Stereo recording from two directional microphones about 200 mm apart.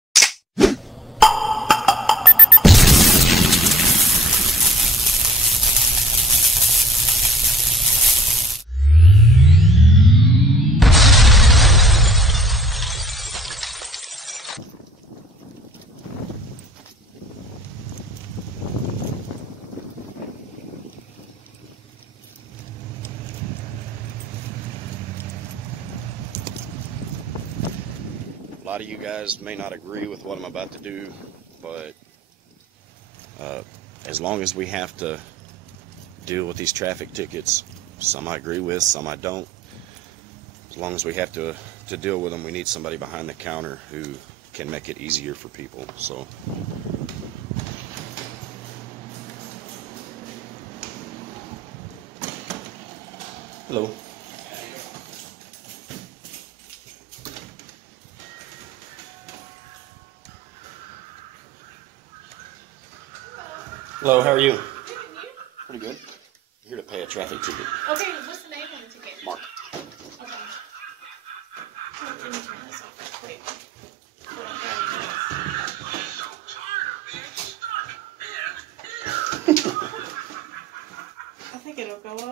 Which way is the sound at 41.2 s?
10° right (ahead or behind).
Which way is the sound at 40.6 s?
15° right (ahead or behind).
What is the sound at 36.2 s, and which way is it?
Speech, 15° right (ahead or behind).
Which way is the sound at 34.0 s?
5° right (ahead or behind).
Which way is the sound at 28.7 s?
5° right (ahead or behind).